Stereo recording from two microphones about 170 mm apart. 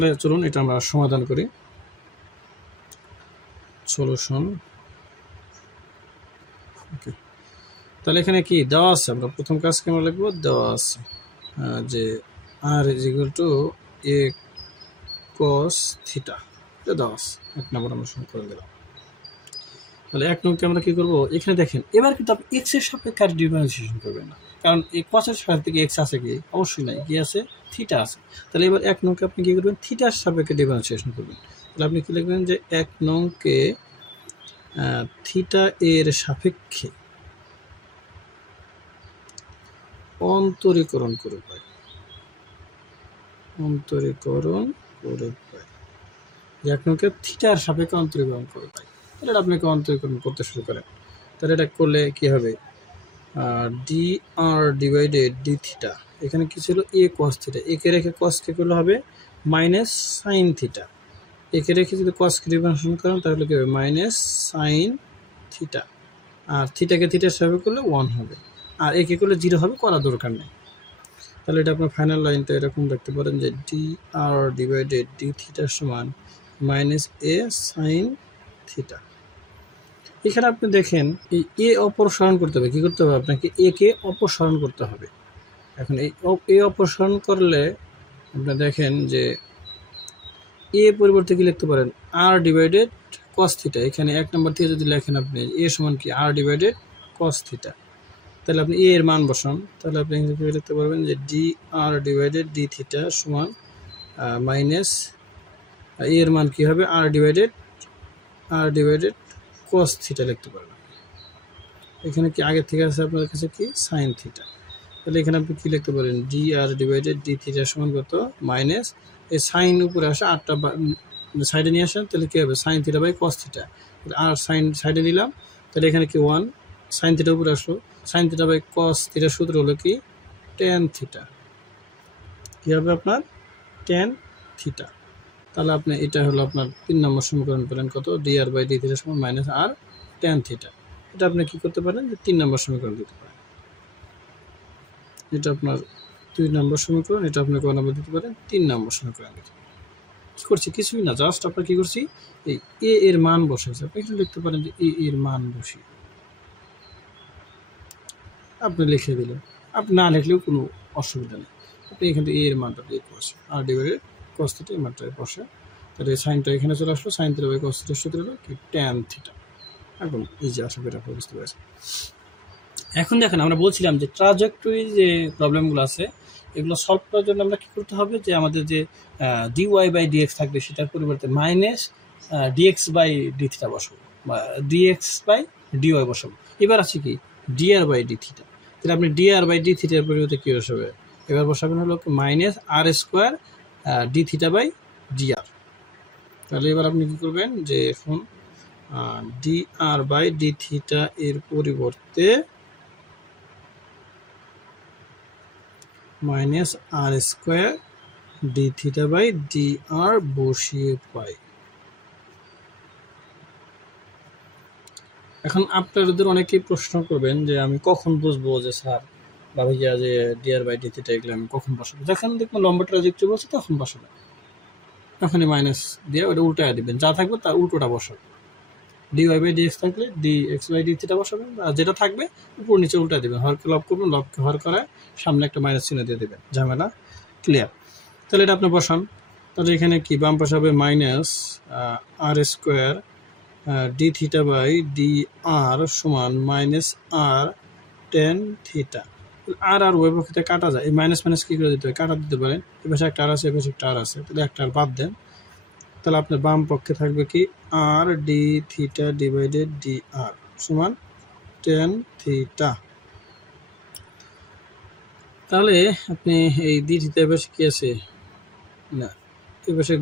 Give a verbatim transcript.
চলুন এটা আমরা সমাধান করি। সলিউশন ওকে, তাহলে এখানে কি দেওয়া আছে, আমরা প্রথম কাজ কি আমরা লিখব, দেওয়া আছে যে আর is equal to A cos theta, এটা দেওয়া আছে। এক নম্বর আমরা শুরু করে দিলাম। তাহলে এক নম্বরকে আমরা কী করবো, এখানে দেখেন এবার কিন্তু আপনি এক্সের সাপেক্ষে আর ডিফারেন্সিয়েশন করবেন না, কারণ এই কসের সাথে থেকে এক্স আছে কি, অবশ্যই নাই, কি আছে, থিটা আছে। তাহলে এবার এক নংকে আপনি কী করবেন, থিটার সাপেক্ষে ডিফারেন্সিয়েশন করবেন। তাহলে আপনি কী লিখবেন যে এক নংকে থিটা এর সাপেক্ষে অন্তরীকরণ করে পাই, অন্তরীকরণ করে পাই, এক নংকে থিটার সাপেক্ষে অন্তরীকরণ করে পাই। তাহলে এটা আপনাকে অন্তরীকরণ করতে শুরু করেন। তাহলে এটা করলে কি হবে, ডি আর ডিভাইডেড ডি থিটা, এখানে কি ছিল এ কস থিটা, একে রেখে কসকে করলে হবে মাইনাস সাইন থিটা, একে রেখে যদি কসকে ডিফারেন্সিয়েশন করেন তাহলে কি হবে মাইনাস সাইন থিটা, আর থিটাকে থিটার সাপেক্ষে করলে ওয়ান হবে, আর একে করলে জিরো হবে, করা দরকার নেই। তাহলে এটা আপনার ফাইনাল লাইনটা এরকম দেখতে পারেন যে ডি আর ডিভাইডেড ডি থিটার সমান মাইনাস এ সাইন থিটা। এখানে আপনি দেখেন এই এ অপসারণ করতে হবে, কী করতে হবে আপনাকে, এ কে অপসারণ করতে হবে। এখন এই এ অপসারণ করলে আপনি দেখেন যে এ পরিবর্তে কি লিখতে পারেন, আর ডিভাইডেড কস থিটা। এখানে এক নম্বর থেকে যদি লেখেন আপনি এ সমান কি আর ডিভাইডেড কস থিটা, তাহলে আপনি এ এর মান বসান, তাহলে আপনি লিখতে পারবেন যে ডি আর ডিভাইডেড ডি থিটা সমান মাইনাস এ এর মান কী হবে, আর ডিভাইডেড আর ডিভাইডেড কস থিটা লিখতে পারবেন। এখানে কি আগের থেকে আছে আপনার কাছে কি সাইন থিটা, তাহলে এখানে আপনি কী লিখতে পারেন, ডি আর ডিভাইডেড ডি থিটা সমান কত, মাইনাস এই সাইন উপরে আসে আটটা সাইডে নিয়ে আসেন, তাহলে কী হবে sine theta by cos theta, R sign সাইডে দিলাম, তাহলে এখানে কি ওয়ান, সাইন থিটা উপরে আসলো, সাইন থিটা বাই কস থিটার সূত্র হলো কি টেন থিটা, কী হবে আপনার টেন থিটা। তাহলে আপনি এটা হলো আপনার তিন নম্বর সমীকরণ পেলেন কত, ডি আর বাই ডি থিটার সমান মাইনাস আর টেন থিটা। এটা আপনি কী করতে পারেন, যে তিন নম্বর সমীকরণ দিতে পারেন, এটা আপনার দুই নম্বর সমীকরণ, এটা আপনি কত নম্বর দিতে পারেন, তিন নম্বর সমীকরণ দিতে পারেন। কী করছি, কিছুই না, জাস্ট আপনার কী করছি, এই এ এর মান বসেছে, আপনি এখানে লিখতে পারেন যে এ এর মান বসি, আপনি লিখে দিলেন, আপনি না লিখলেও কোনো অসুবিধা নেই, আপনি এখান থেকে এ এর মানটা দিয়ে করছেন, আর ডিভাইডেড কস থিটা এই মানটায় বসে, তাহলে সাইনটা এখানে চলে আসলো, সাইন থিটা বাই কস থিটার সূত্র হলো কি ট্যান থিটা। এখন এই যে আশা করি আপনি বুঝতে পারছেন। এখন দেখেন আমরা বলছিলাম যে ট্রাজেক্টরি যে প্রবলেমগুলো আছে এগুলো সলভ করার জন্য আমরা কী করতে হবে, যে আমাদের যে ডি ওয়াই বাই ডিএক্স থাকবে সেটার পরিবর্তে minus dx by D theta বসাবো, বা ডিএক্স বাই ডিওয়াই বসাবো। এবার আছে কি ডিআর বাই ডি থিটা, তাহলে আপনি ডিআর বাই ডি থিটার পরিবর্তে কী বসাবে, এবার বসাবেন হলো minus R square D theta by DR. তাহলে এবার আপনি কী করবেন, যে এখন D R by D theta এর পরিবর্তে minus R square D theta by D আর বসিয়ে পাই। এখন আপনাদের অনেকেই প্রশ্ন করবেন যে আমি কখন বুঝবো যে স্যার বা ভাইয়া যে D R by D theta এগুলো আমি কখন বসাবো, যখন দেখবেন লম্বা ট্রাজেক্টরি বলছে তখন বসাবেন, তখনই মাইনাস দিয়ে ওটা উল্টায় দেবেন, যা থাকবে তার উল্টোটা বসাবেন। D Y by D x থাকলে D x by D theta বসাবেন, আর যেটা থাকবে উপর নিচে উল্টায় দেবেন, হরকে লব করবেন, লবকে হর করায় সামনে একটা মাইনাস চিহ্ন দিয়ে দেবেন, ঝামেলা ক্লিয়ার। তাহলে এটা আপনি বসান, তাহলে এখানে কি বাম পাশে হবে minus R square D theta by D আর সমান মাইনাস আর টেন থিটা। আর আর ওই পক্ষে কাটা যায়, এই মাইনাস মাইনাস কী করে দিতে হয়, কাটা দিতে পারেন, এ পাশে একটা আর আছে, এ পাশে একটা আর আছে, তাহলে একটা আর বাদ দেন, তাহলে আপনার বাম পক্ষে থাকবে কি আর ডি থিটা ডিভাইডেড ডি আর সমান টেন থিটা। তাহলে আপনি এই ডি থিটা এ পাশে কী আছে, না এ পাশে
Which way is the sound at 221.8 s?
50° left (ahead or behind).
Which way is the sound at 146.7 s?
65° left (ahead or behind).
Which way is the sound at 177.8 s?
50° left (ahead or behind).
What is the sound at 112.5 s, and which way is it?
Speech, 65° left (ahead or behind).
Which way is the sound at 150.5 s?
50° left (ahead or behind).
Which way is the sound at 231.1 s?
60° left (ahead or behind).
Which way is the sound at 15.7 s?
70° left (ahead or behind).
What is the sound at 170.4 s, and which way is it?
A man's voice, 65° left (ahead or behind).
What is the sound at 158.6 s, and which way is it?
A man's voice, 55° left (ahead or behind).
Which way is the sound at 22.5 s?
45° left (ahead or behind).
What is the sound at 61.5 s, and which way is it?
Speech, 70° left (ahead or behind).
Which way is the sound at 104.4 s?
65° left (ahead or behind).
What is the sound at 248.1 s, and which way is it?
Speech, 60° left (ahead or behind).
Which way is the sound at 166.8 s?
60° left (ahead or behind).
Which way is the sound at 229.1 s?
55° left (ahead or behind).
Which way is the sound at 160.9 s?
35° left (ahead or behind).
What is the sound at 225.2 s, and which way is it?
Speech, 60° left (ahead or behind).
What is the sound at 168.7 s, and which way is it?
A man's voice, 55° left (ahead or behind).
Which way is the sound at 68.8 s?
65° left (ahead or behind).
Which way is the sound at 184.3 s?
40° left (ahead or behind).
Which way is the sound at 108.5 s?
65° left (ahead or behind).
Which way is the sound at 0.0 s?
55° left (ahead or behind).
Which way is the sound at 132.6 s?
70° left (ahead or behind).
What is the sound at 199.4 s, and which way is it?
Speech, 70° left (ahead or behind).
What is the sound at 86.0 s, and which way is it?
Speech, 70° left (ahead or behind).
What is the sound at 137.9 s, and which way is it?
Speech, 60° left (ahead or behind).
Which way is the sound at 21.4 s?
70° left (ahead or behind).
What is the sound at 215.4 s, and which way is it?
Speech, 60° left (ahead or behind).